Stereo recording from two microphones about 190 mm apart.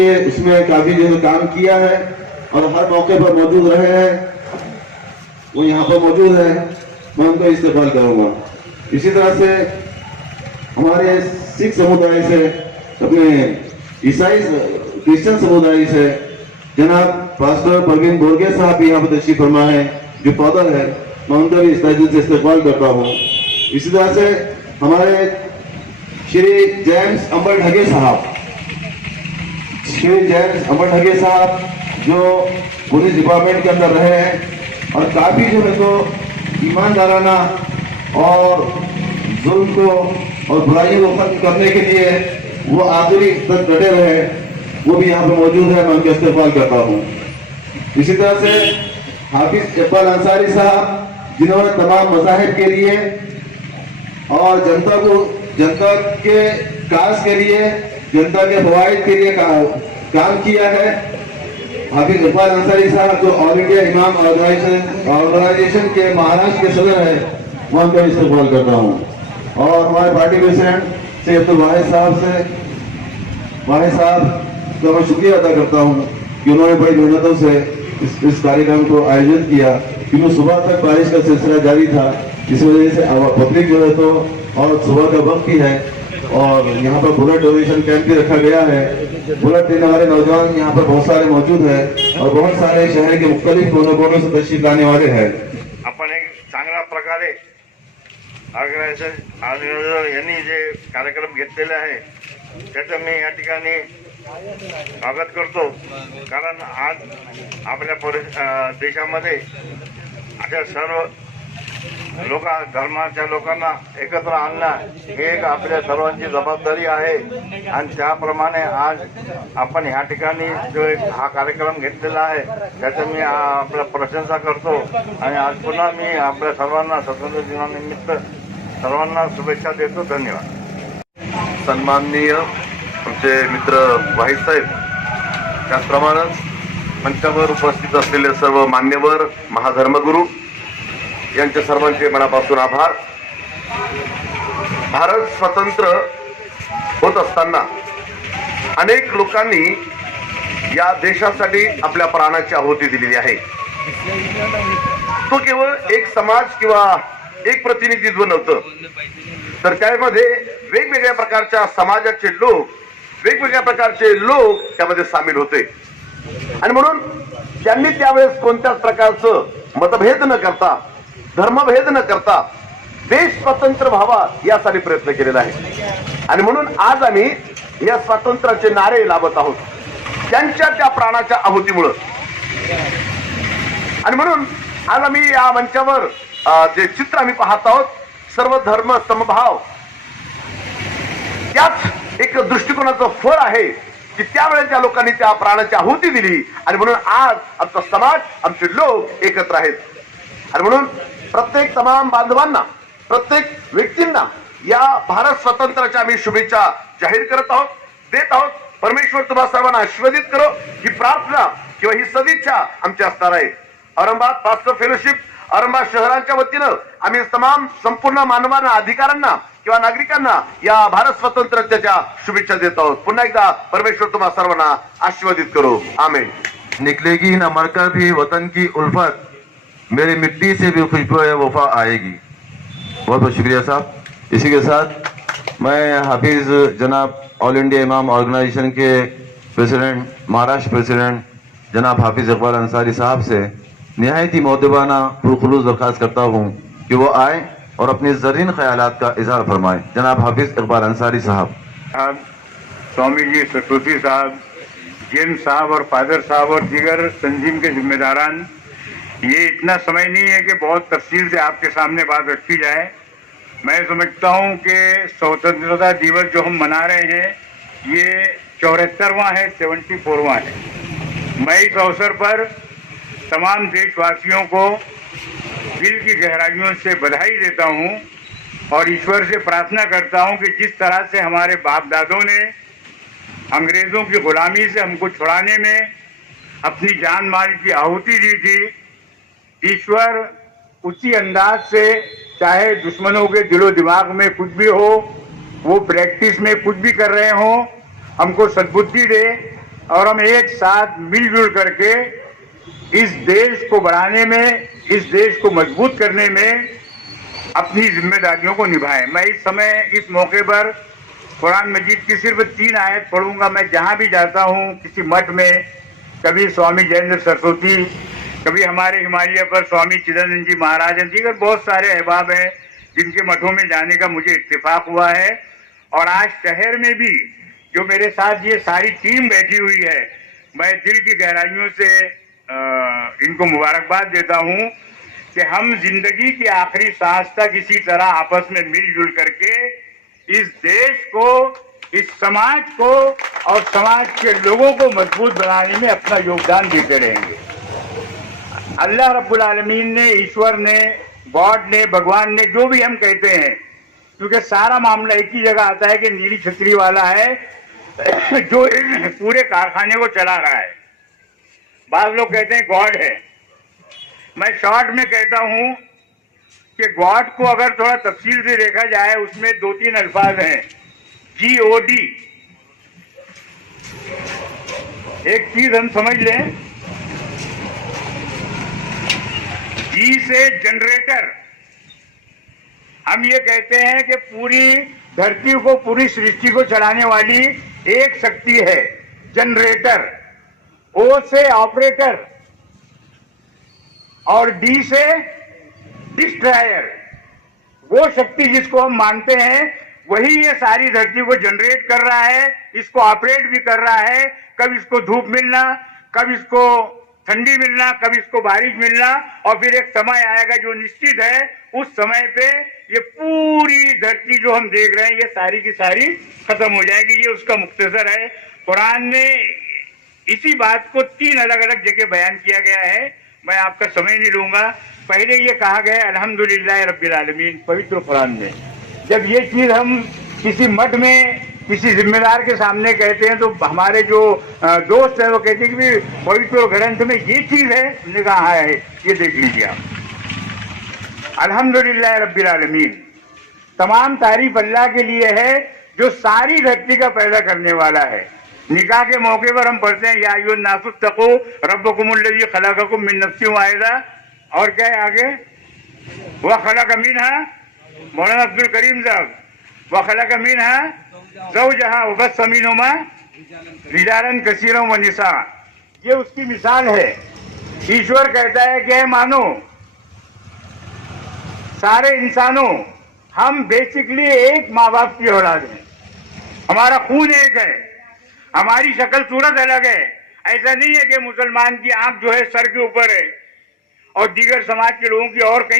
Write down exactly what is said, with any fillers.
इसमें काफी जो काम किया है और हर मौके पर मौजूद रहे हैं, वो यहाँ पर मौजूद है, मैं उनको इस्तेमाल करूँगा। इसी तरह से हमारे सिख समुदाय से, अपने ईसाई क्रिश्चियन समुदाय से जनाब पास्टर परवीन बोरगे साहब भी यहाँ पर तशरीफ फरमा है, जो फादर है, मैं उनका भी इस तरह से इस्तेमाल करता हूँ। इसी तरह से हमारे श्री जेम्स अंबर ढगे साहब, श्री जेम्स अंबर ढगे साहब जो पुलिस डिपार्टमेंट के अंदर रहे हैं और काफ़ी जो है तो ईमानदाराना और जुल्म को और बुराइयों को खत्म करने के लिए वो आखिरी तक डटे रहे, वो भी यहाँ पर मौजूद है, मैं उनका इस्तेमाल करता हूँ। इसी तरह से हाफिज इकबाल अंसारी साहब, जिन्होंने तमाम मज़ाहिब के लिए और जनता को जनता के काज के लिए, जनता के फवाइद के लिए का, काम किया है। हाफिज इकबाल अंसारी साहब जो ऑल इंडिया इमाम ऑर्गेनाइजेशन ऑर्गेनाइजेशन के महाराष्ट्र के सदर है, मैं उनका इस्तेमाल करता हूँ। और हमारे पार्टी प्रेसिडेंट से अब्दुल वाहिद साहब से वाहिद साहब का मैं शुक्रिया अदा करता हूँ कि उन्होंने बड़ी मेहनतों से इस, इस कार्यक्रम को आयोजित किया, क्योंकि सुबह तक बारिश का सिलसिला जारी था, इस वजह से पब्लिक जो है तो, और सुबह का वक्त भी है और यहाँ पर बुलेट डोनेशन कैंप भी रखा गया है। बुलेट देने वाले नौजवान यहाँ पर बहुत सारे मौजूद है और बहुत सारे शहर के मुख्तलिफ कोनों कोनों से तशरीफ लाने वाले हैं। आपण एक चांगल्या प्रकारे ऑर्गनायझर ऑर्गनायझर यांनी जे कार्यक्रम घेतलेले आहे त्याचं मी या ठिकाणी स्वागत करतो, कारण आज आपल्या देशामध्ये अशा सर्व लोक धर्माच्या लोकांना एकत्र आणणं हे एक आपल्या सर्वांची जबाबदारी आहे आणि त्याप्रमाणे आज आपण ह्या ठिकाणी जो एक हा कार्यक्रम घेतलेला आहे त्याचं मी आपल्या प्रशंसा करतो आणि आज पुन्हा मी आपल्या सर्वांना स्वातंत्र्य दिनानिमित्त सर्वांना शुभेच्छा देतो। धन्यवाद। सन्माननीय आमचे मित्र वाहिद साहेब, त्याचप्रमाणेच मंचावर उपस्थित असलेले सर्व मान्यवर महाधर्मगुरू यांचे सर्वांचे मनापासून आभार। भारत स्वतंत्र होत असताना अनेक लोकांनी या देशासाठी आपल्या प्राणाची आहुती दिलेली आहे। तो केवळ एक समाज किंवा एक प्रतिनिधित्व नव्हतं, तर त्यामध्ये वेगवेगळ्या प्रकारच्या समाजाचे लोक, वेगवेगळ्या प्रकारचे लोक त्यामध्ये सामील होते आणि म्हणून त्यांनी त्यावेळेस कोणत्याच प्रकारचं मतभेद न करता, धर्मभेद न करता देश स्वतंत्र व्हावा यासाठी प्रयत्न केलेला आहे आणि म्हणून आज आम्ही या स्वातंत्र्याचे नारे लावत आहोत त्यांच्या त्या प्राणाच्या आहुतीमुळे। आणि म्हणून आज आम्ही या मंचावर जे चित्र आम्ही पाहत आहोत, सर्व धर्म समभाव, त्याच एक दृष्टिकोनाचं फळ आहे की त्यावेळेस त्या लोकांनी त्या प्राणाची आहुती दिली आणि म्हणून आज आमचा समाज, आमचे लोक एकत्र आहेत। आणि म्हणून प्रत्येक तमाम बांधवांना, प्रत्येक व्यक्तींना या भारत स्वातंत्र्याच्या आम्ही शुभेच्छा जाहीर करत आहोत, देत आहोत। परमेश्वर तुम्हा सर्वांना आशीर्वादित करो, ही प्रार्थना किंवा ही सदिच्छा आमची असणार आहे। औरंगाबाद पास्टर फेलोशिप औरंगाबाद शहराच्या वतीनं आम्ही तमाम संपूर्ण मानवांना, अधिकाऱ्यांना किंवा नागरिकांना या भारत स्वातंत्र्याच्या शुभेच्छा देत आहोत। पुन्हा एकदा परमेश्वर तुम्हा सर्वांना आशीर्वादित करो, आमीन। निकलेगी न मरकर भी वतन की उल्फत, मेरी मिट्टी से भी खुशबू वफा आएगी। बहुत बहुत शुक्रिया साहब। इसी के साथ मैं हाफिज जनाब ऑल इंडिया इमाम ऑर्गेनाइजेशन के प्रेसिडेंट, महाराष्ट्र प्रेसिडेंट जनाब हाफिज इकबाल अंसारी साहब से निहायत ही मौदबाना पुरखुलूस दरख्वास्त करता हूँ कि वो आए और अपने ज़रीन ख्यालात का इजहार फरमाएं। जनाब हाफिज इकबाल अंसारी साहब। स्वामी जी सरस्वती साहब जेम्स साहब और फादर साहब और दीगर तंजीम के जिम्मेदारान, ये इतना समय नहीं है कि बहुत तफसील से आपके सामने बात रखी जाए। मैं समझता हूँ कि स्वतंत्रता दिवस जो हम मना रहे हैं ये चौहत्तरवां है, सेवेंटी फोरवां है। मैं इस अवसर पर तमाम देशवासियों को दिल की गहराइयों से बधाई देता हूँ और ईश्वर से प्रार्थना करता हूँ कि जिस तरह से हमारे बाप दादों ने अंग्रेज़ों की गुलामी से हमको छुड़ाने में अपनी जान माल की आहुति दी थी, ईश्वर उसी अंदाज से, चाहे दुश्मनों के दिलो दिमाग में कुछ भी हो, वो प्रैक्टिस में कुछ भी कर रहे हों, हमको सद्बुद्धि दे और हम एक साथ मिलजुल करके इस देश को बढ़ाने में, इस देश को मजबूत करने में अपनी जिम्मेदारियों को निभाएं। मैं इस समय इस मौके पर कुरान मजीद की सिर्फ तीन आयत पढ़ूंगा। मैं जहाँ भी जाता हूँ, किसी मठ में, कभी स्वामी जयेंद्र सरस्वती, कभी हमारे हिमालय पर स्वामी चिदानंद जी महाराज हैं, दीगर बहुत सारे अहबाब हैं जिनके मठों में जाने का मुझे इत्तेफाक हुआ है। और आज शहर में भी जो मेरे साथ ये सारी टीम बैठी हुई है, मैं दिल की गहराइयों से आ, इनको मुबारकबाद देता हूँ कि हम जिंदगी की आखिरी सांस तक इसी तरह आपस में मिलजुल करके इस देश को, इस समाज को और समाज के लोगों को मजबूत बनाने में अपना योगदान देते रहेंगे। अल्लाह रब्बुल आलमीन ने, ईश्वर ने, गॉड ने, भगवान ने, जो भी हम कहते हैं, क्योंकि सारा मामला एक ही जगह आता है कि नीली छतरी वाला है जो पूरे कारखाने को चला रहा है। बात लोग कहते हैं गॉड है। मैं शॉर्ट में कहता हूं कि गॉड को अगर थोड़ा तफसील से देखा जाए, उसमें दो तीन अल्फाज हैं, जी ओ डी। एक चीज हम समझ लें, जी से जनरेटर। हम ये कहते हैं कि पूरी धरती को, पूरी सृष्टि को चलाने वाली एक शक्ति है, जनरेटर। ओ से ऑपरेटर और डी से डिस्ट्रॉयर। वो शक्ति जिसको हम मानते हैं वही ये सारी धरती को जनरेट कर रहा है, इसको ऑपरेट भी कर रहा है। कब इसको धूप मिलना, कब इसको ठंडी मिलना, कब इसको बारिश मिलना, और फिर एक समय आएगा जो निश्चित है, उस समय पे ये पूरी धरती जो हम देख रहे हैं ये सारी की सारी खत्म हो जाएगी। ये उसका मुख्तसर है। कुरान ने इसी बात को तीन अलग अलग जगह बयान किया गया है। मैं आपका समय नहीं लूंगा। पहले ये कहा गया अल्हम्दुलिल्लाह रब्बिल आलमीन पवित्र कुरान में। जब ये चीज हम किसी मठ में किसी जिम्मेदार के सामने कहते हैं तो हमारे जो दोस्त हैं वो कहते हैं कि पवित्र ग्रंथ में ये चीज है। हमने कहा है, ये देख लीजिए आप। अल्हम्दुलिल्लाह रब्बिल आलमीन, तमाम तारीफ अल्लाह के लिए है जो सारी धरती का पैदा करने वाला है। निकाह के मौके पर हम पढ़ते हैं या अय्युहन नासु तक़ू रब्बकुमुल्लज़ी खलक़कुम मिन नफ्सिन वाहिदा, और क्या है आगे, व खलक़ मिनहा, मौलाना अब्दुल करीम साहब, व खलक़ मिनहा ज़ौजहा व बस्स मिनहुमा रिजालन कसीरन व निसा। ये उसकी मिसाल है। ईश्वर कहता है कि मानो सारे इंसानों, हम बेसिकली एक माँ बाप की औलाद हैं, हमारा खून एक है, हमारी शक्ल सूरत अलग है। ऐसा नहीं है कि मुसलमान की आंख जो है सर के ऊपर है और दीगर समाज के लोगों की और कहीं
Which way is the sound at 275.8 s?
20° right (ahead or behind).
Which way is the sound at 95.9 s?
10° right (ahead or behind).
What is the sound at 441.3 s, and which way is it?
A man's voice, 20° right (ahead or behind).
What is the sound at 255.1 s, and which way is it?
A man's voice, 15° right (ahead or behind).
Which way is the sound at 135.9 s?
Centre (ahead or behind).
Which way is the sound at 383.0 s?
25° right (ahead or behind).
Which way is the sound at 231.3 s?
5° right (ahead or behind).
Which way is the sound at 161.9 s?
10° right (ahead or behind).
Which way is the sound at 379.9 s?
20° right (ahead or behind).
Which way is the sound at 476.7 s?
25° right (ahead or behind).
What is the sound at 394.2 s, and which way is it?
A man's voice, 25° right (ahead or behind).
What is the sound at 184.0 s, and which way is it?
A man's voice, 5° right (ahead or behind).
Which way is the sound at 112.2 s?
15° right (ahead or behind).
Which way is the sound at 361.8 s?
15° right (ahead or behind).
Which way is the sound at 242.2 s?
20° right (ahead or behind).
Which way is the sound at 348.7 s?
20° right (ahead or behind).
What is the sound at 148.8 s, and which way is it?
A man's voice, 5° right (ahead or behind).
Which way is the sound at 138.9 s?
5° right (ahead or behind).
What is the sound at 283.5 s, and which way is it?
A man's voice, 20° right (ahead or behind).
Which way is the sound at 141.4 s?
5° left (ahead or behind).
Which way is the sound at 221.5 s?
5° right (ahead or behind).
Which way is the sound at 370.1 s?
20° right (ahead or behind).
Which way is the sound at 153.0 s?
15° right (ahead or behind).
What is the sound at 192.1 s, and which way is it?
A man's voice, 10° right (ahead or behind).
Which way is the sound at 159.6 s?
10° right (ahead or behind).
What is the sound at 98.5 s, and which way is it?
Speech, 10° right (ahead or behind).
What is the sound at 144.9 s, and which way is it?
A man's voice, 5° left (ahead or behind).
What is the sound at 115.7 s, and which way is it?
Speech, 10° right (ahead or behind).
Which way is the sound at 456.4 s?
20° right (ahead or behind).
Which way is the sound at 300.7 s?
15° right (ahead or behind).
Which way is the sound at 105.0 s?
10° right (ahead or behind).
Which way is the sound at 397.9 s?
25° right (ahead or behind).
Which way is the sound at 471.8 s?
20° right (ahead or behind).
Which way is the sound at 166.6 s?
10° right (ahead or behind).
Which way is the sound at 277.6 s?
20° right (ahead or behind).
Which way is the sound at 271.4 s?
15° right (ahead or behind).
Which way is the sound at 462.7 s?
20° right (ahead or behind).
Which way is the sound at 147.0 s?
Centre (ahead or behind).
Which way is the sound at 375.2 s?
20° right (ahead or behind).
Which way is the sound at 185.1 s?
5° right (ahead or behind).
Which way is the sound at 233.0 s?
5° right (ahead or behind).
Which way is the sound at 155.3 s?
10° right (ahead or behind).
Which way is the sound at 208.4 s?
5° right (ahead or behind).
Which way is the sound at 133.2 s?
Centre (ahead or behind).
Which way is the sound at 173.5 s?
10° right (ahead or behind).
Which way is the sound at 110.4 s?
10° right (ahead or behind).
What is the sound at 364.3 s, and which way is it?
A man's voice, 15° right (ahead or behind).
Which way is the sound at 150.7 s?
Centre (ahead or behind).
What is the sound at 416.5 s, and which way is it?
A man's voice, 25° right (ahead or behind).